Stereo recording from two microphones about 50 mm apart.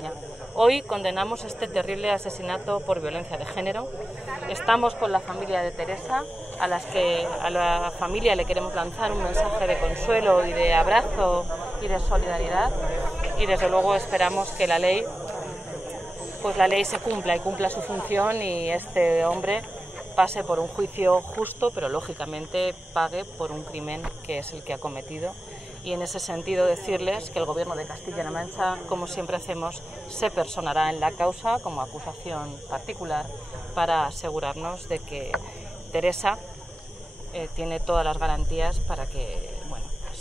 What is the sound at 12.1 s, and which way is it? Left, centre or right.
Speech, centre.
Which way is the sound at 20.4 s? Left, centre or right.
Right.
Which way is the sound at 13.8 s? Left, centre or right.
Centre.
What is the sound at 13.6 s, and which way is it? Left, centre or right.
Speech, right.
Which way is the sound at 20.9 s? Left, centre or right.
Right.